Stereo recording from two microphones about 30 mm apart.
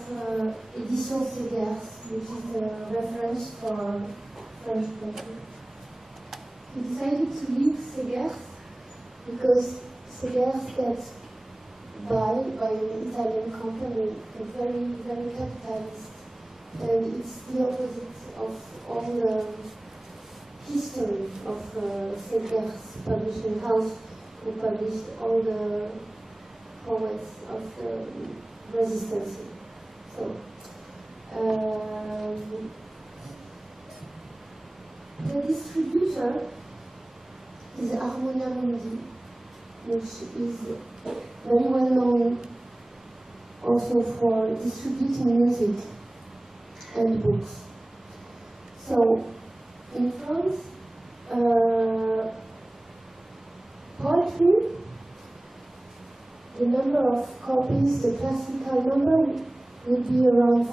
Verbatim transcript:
Uh, edition Segers, which is a reference for French poetry. We decided to leave Segers because Segers gets by by an Italian company, a very, very capitalist, and it's the opposite of all the history of uh, Segers publishing house, who published all the poets of the resistance. So, um, the distributor is Harmonia Mundi, which is very well known also for distributing music and books. So, in France, uh, poetry, the number of copies, the classical number, would be around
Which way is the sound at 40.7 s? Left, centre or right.
Centre.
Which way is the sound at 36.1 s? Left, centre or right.
Centre.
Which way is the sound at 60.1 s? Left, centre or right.
Centre.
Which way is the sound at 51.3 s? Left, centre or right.
Centre.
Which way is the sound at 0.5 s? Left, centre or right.
Centre.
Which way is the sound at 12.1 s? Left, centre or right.
Centre.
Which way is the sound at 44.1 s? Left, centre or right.
Centre.